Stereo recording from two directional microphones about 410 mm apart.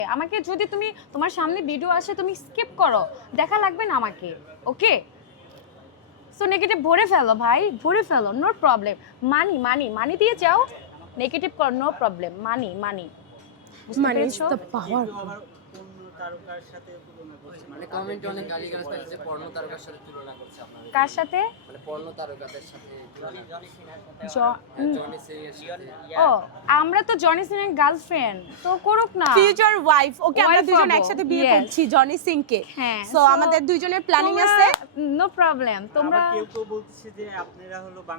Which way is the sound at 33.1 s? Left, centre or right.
Right.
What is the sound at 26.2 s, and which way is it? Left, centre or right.
A woman's voice, left.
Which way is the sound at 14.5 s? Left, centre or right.
Right.